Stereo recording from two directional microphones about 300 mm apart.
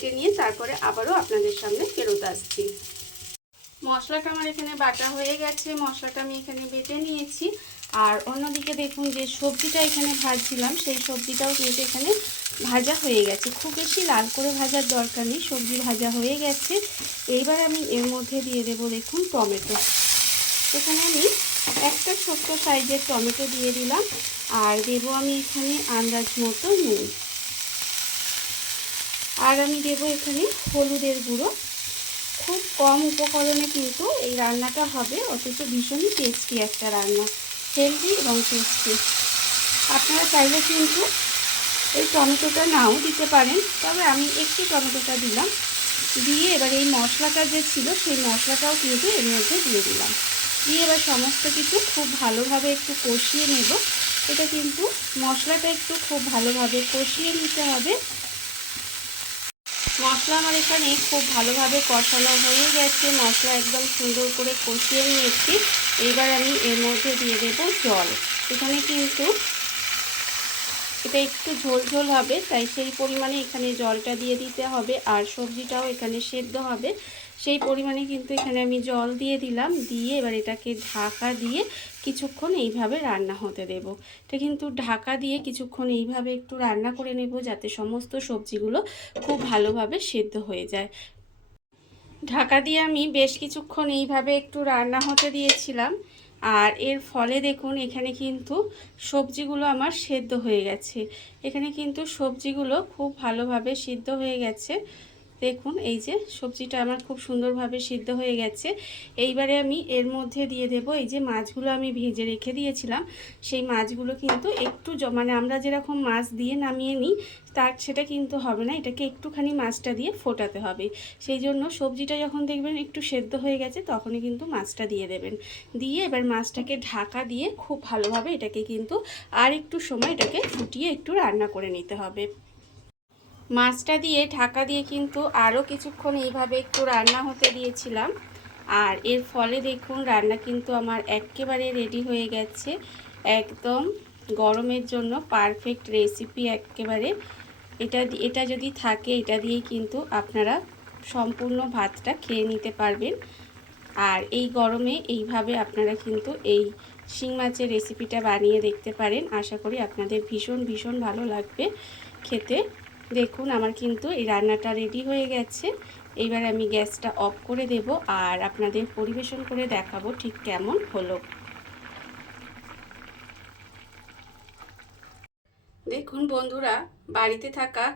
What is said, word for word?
নিয়ে তারপরে আবারও আপনাদের সামনে ফেরত আসছি। মশলাটা আমার এখানে বাটা হয়ে গেছে, মশলাটা আমি এখানে বেটে নিয়েছি। আর অন্যদিকে দেখুন যে সবজিটা এখানে ভাজছিলাম সেই সবজিটাও কিন্তু এখানে ভাজা হয়ে গেছে। খুব বেশি লাল করে ভাজার দরকার নেই, সবজি ভাজা হয়ে গেছে। এইবার আমি এর মধ্যে দিয়ে দেব দেখুন টমেটো। এখানে আমি একটা ছোট্ট সাইজের টমেটো দিয়ে দিলাম। আর দেব আমি এখানে আন্দাজ মতো নুন। আর আমি দেব এখানে হলুদের গুঁড়ো। খুব কম উপকরণে কিন্তু এই রান্নাটা হবে, অথচ ভীষণই টেস্টি একটা রান্না, হেলদি এবং টেস্টি। আপনারা চাইলে কিন্তু এই টমেটোটা নাও দিতে পারেন, তবে আমি একটু টমেটোটা দিলাম। দিয়ে এবার এই মশলাটা যে ছিল সেই মশলাটাও কিন্তু এর মধ্যে দিয়ে দিলাম। দিয়ে এবার সমস্ত কিছু খুব ভালোভাবে একটু কষিয়ে নেব। এটা কিন্তু মশলাটা একটু খুব ভালোভাবে কষিয়ে নিতে হবে। মশলা আমার এখানে খুব ভালোভাবে কষানো হয়ে গেছে, মশলা একদম সুন্দর করে কষিয়ে নিয়েছি। এবার আমি এর মধ্যে দিয়ে দেব জল। এখানে কিন্তু এটা একটু ঝোল ঝোল হবে, তাই সেই পরিমাণে এখানে জলটা দিয়ে দিতে হবে। আর সবজিটাও এখানে সেদ্ধ হবে, সেই পরিমাণে কিন্তু এখানে আমি জল দিয়ে দিলাম। দিয়ে এবার এটাকে ঢাকা দিয়ে কিছুক্ষণ এইভাবে রান্না হতে দেব। এটা কিন্তু ঢাকা দিয়ে কিছুক্ষণ এইভাবে একটু রান্না করে নেব, যাতে সমস্ত সবজিগুলো খুব ভালোভাবে সেদ্ধ হয়ে যায়। ঢাকা দিয়ে আমি বেশ কিছুক্ষণ এইভাবে একটু রান্না হতে দিয়েছিলাম। আর এর ফলে দেখুন এখানে কিন্তু সবজিগুলো আমার সেদ্ধ হয়ে গেছে। এখানে কিন্তু সবজিগুলো খুব ভালোভাবে সিদ্ধ হয়ে গেছে। দেখুন এই যে সবজিটা আমার খুব সুন্দরভাবে সিদ্ধ হয়ে গেছে। এইবারে আমি এর মধ্যে দিয়ে দেব এই যে মাছগুলো আমি ভেজে রেখে দিয়েছিলাম, সেই মাছগুলো কিন্তু একটু মানে আমরা যেরকম মাছ দিয়ে নামিয়ে নিই তার সেটা কিন্তু হবে না, এটাকে একটুখানি মাছটা দিয়ে ফোটাতে হবে। সেই জন্য সবজিটা যখন দেখবেন একটু সেদ্ধ হয়ে গেছে তখনই কিন্তু মাছটা দিয়ে দেবেন। দিয়ে এবার মাছটাকে ঢাকা দিয়ে খুব ভালোভাবে এটাকে কিন্তু আর একটু সময় এটাকে ফুটিয়ে একটু রান্না করে নিতে হবে। মাছটা দিয়ে ঢাকা দিয়ে কিন্তু আরও কিছুক্ষণ এইভাবে একটু রান্না হতে দিয়েছিলাম। আর এর ফলে দেখুন রান্না কিন্তু আমার একেবারে রেডি হয়ে গেছে। একদম গরমের জন্য পারফেক্ট রেসিপি একেবারে। এটা এটা যদি থাকে এটা দিয়েই কিন্তু আপনারা সম্পূর্ণ ভাতটা খেয়ে নিতে পারবেন। আর এই গরমে এইভাবে আপনারা কিন্তু এই শিং মাছের রেসিপিটা বানিয়ে দেখতে পারেন। আশা করি আপনাদের ভীষণ ভীষণ ভালো লাগবে খেতে। দেখুন আমার কিন্তু এই রান্নাটা রেডি হয়ে গেছে। এইবার আমি গ্যাসটা অফ করে দেব আর আপনাদের পরিবেশন করে দেখাবো ঠিক কেমন হলো। দেখুন বন্ধুরা, বাড়িতে থাকা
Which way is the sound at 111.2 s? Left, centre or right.
Centre.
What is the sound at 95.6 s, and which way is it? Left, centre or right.
Speech, centre.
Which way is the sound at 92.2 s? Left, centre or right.
Centre.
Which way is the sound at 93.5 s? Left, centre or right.
Right.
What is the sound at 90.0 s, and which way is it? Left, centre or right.
Speech, centre.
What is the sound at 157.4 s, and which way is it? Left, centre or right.
Speech, centre.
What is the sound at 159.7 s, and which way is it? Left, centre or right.
Speech, centre.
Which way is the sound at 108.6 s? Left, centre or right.
Centre.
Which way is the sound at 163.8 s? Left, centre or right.
Centre.